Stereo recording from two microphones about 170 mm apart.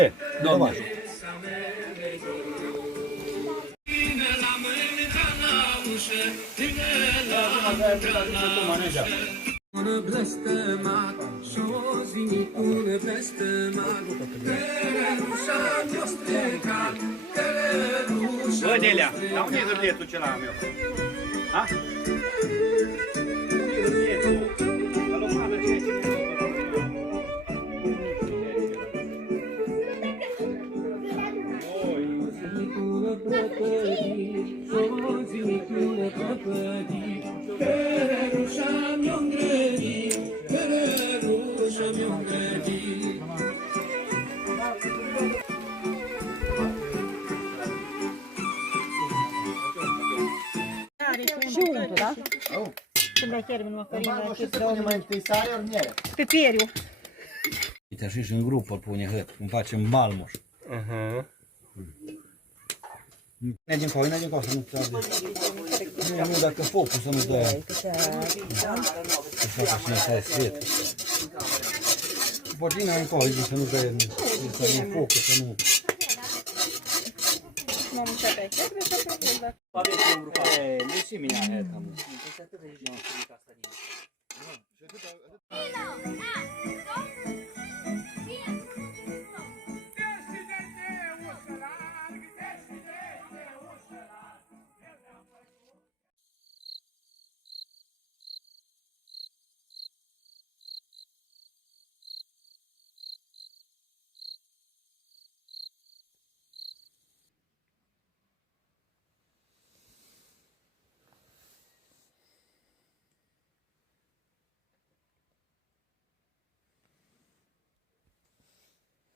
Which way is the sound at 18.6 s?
40° left (ahead or behind).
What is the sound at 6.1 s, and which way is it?
Music, 55° left (ahead or behind).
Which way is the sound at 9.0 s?
50° left (ahead or behind).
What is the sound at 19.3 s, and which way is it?
A man's voice, 20° left (ahead or behind).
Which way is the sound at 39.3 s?
40° right (ahead or behind).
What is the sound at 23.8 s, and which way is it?
Music, 80° left.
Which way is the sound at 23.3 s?
80° left.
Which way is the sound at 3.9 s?
65° left (ahead or behind).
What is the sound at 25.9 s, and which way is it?
Music, 10° left (ahead or behind).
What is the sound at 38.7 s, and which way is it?
Music, 30° right (ahead or behind).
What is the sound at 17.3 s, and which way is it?
Music, 15° left (ahead or behind).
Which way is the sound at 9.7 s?
35° right (ahead or behind).